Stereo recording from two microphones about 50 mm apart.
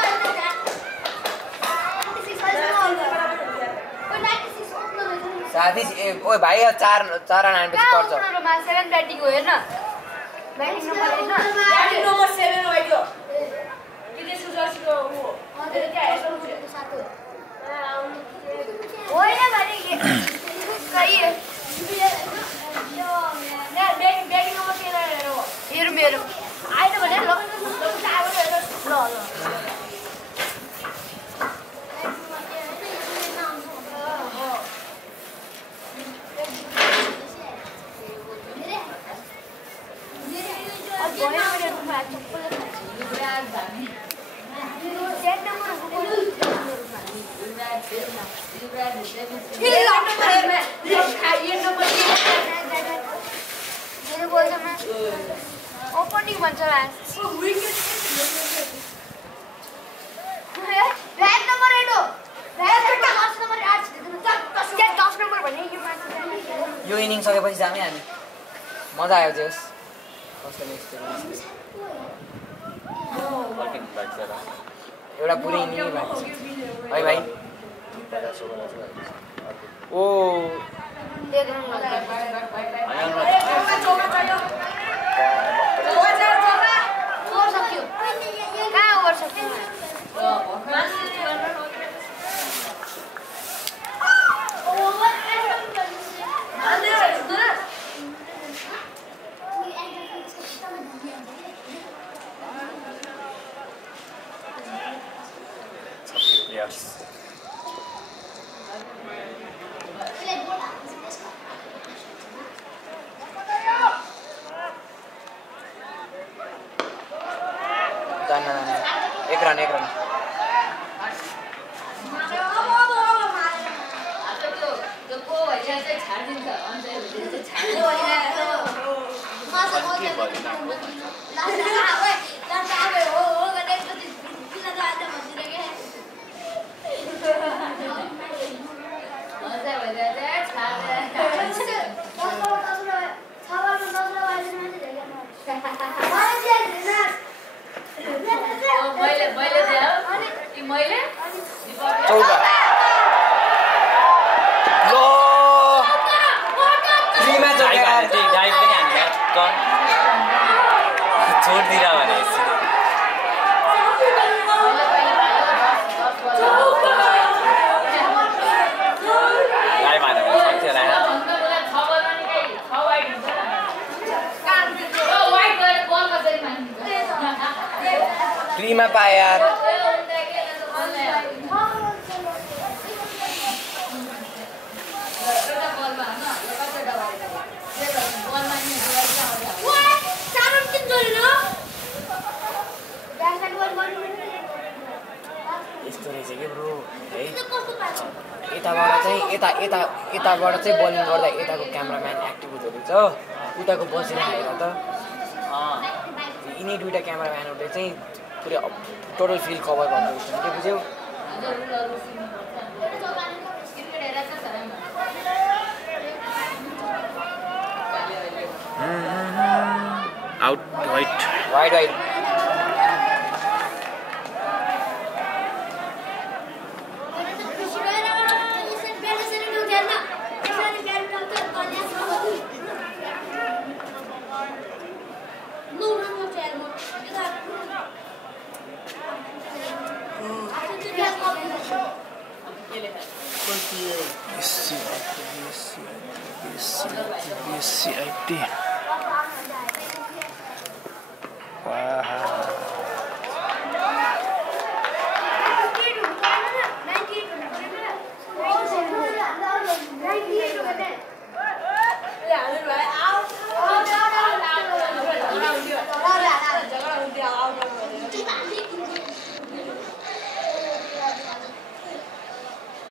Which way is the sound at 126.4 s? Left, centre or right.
Centre.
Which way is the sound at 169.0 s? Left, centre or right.
Centre.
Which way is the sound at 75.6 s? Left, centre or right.
Centre.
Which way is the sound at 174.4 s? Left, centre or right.
Centre.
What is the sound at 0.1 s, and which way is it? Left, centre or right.
Children playing, centre.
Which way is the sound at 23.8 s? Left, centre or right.
Centre.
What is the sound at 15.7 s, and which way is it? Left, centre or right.
A child's voice, centre.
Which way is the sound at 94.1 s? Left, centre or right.
Centre.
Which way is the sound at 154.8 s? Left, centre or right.
Left.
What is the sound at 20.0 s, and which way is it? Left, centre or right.
Speech, centre.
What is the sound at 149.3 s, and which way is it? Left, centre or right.
Chatter, centre.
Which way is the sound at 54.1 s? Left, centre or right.
Centre.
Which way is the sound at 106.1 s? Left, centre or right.
Centre.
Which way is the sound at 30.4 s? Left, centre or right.
Centre.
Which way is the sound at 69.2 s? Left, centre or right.
Centre.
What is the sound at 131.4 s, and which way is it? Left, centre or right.
Children playing, centre.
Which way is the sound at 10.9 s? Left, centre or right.
Left.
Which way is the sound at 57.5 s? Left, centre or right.
Centre.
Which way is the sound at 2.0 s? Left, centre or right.
Centre.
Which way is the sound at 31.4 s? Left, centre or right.
Centre.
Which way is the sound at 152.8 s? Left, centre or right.
Centre.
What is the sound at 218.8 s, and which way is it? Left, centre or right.
Music, centre.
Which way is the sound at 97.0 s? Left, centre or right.
Centre.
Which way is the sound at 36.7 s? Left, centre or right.
Centre.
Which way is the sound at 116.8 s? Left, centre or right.
Centre.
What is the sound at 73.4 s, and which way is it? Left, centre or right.
Speech, centre.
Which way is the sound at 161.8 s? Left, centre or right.
Centre.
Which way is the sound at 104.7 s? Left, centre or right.
Centre.